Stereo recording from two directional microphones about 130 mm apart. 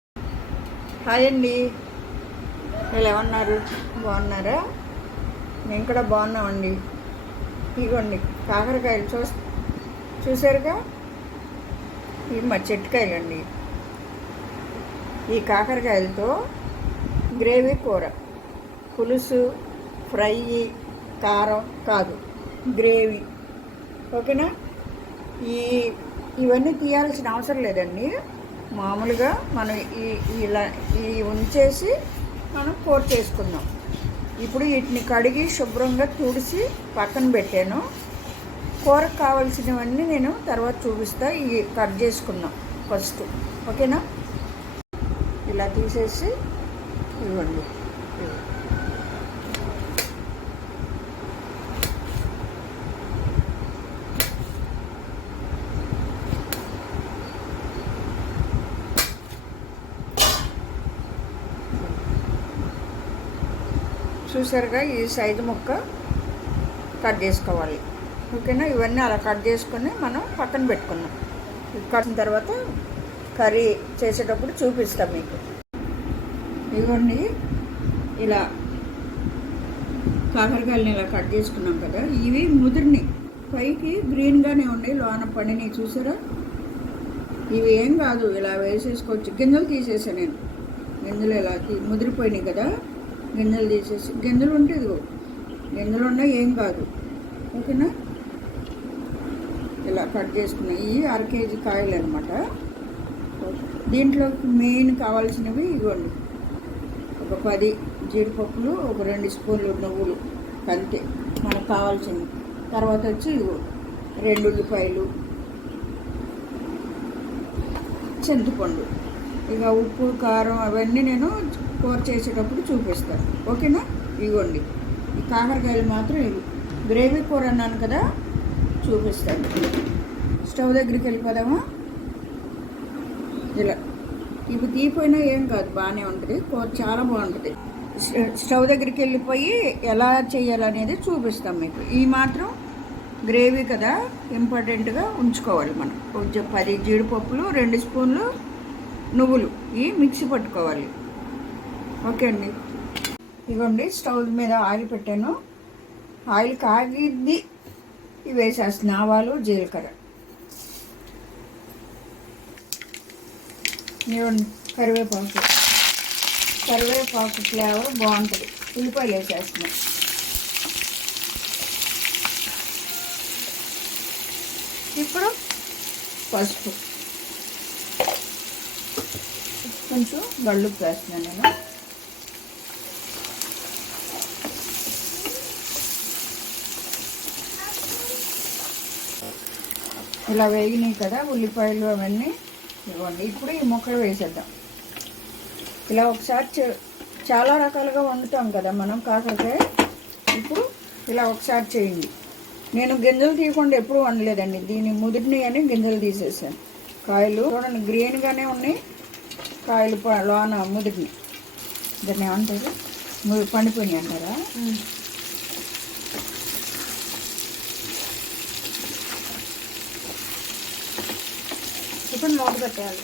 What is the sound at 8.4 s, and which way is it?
A woman's voice, 25° right (ahead or behind).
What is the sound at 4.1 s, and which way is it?
A woman's voice, 25° right (ahead or behind).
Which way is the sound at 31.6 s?
15° right (ahead or behind).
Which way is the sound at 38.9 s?
20° right (ahead or behind).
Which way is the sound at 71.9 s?
20° right (ahead or behind).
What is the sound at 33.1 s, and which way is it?
Speech, 45° right (ahead or behind).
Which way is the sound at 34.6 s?
25° right (ahead or behind).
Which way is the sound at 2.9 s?
40° right (ahead or behind).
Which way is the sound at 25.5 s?
55° right (ahead or behind).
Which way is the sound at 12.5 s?
10° right (ahead or behind).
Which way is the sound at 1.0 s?
25° right (ahead or behind).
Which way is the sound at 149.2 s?
55° right (ahead or behind).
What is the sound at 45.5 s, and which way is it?
Speech, 25° right (ahead or behind).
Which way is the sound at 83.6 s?
50° right (ahead or behind).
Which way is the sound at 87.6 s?
40° right (ahead or behind).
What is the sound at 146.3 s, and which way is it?
A woman's voice, 55° right (ahead or behind).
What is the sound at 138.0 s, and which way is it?
A woman's voice, 55° right (ahead or behind).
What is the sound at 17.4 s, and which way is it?
A woman's voice, 25° right (ahead or behind).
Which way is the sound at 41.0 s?
15° right (ahead or behind).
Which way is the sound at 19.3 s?
15° right (ahead or behind).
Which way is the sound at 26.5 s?
30° right (ahead or behind).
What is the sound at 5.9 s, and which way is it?
A woman's voice, 25° right (ahead or behind).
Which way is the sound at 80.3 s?
45° right (ahead or behind).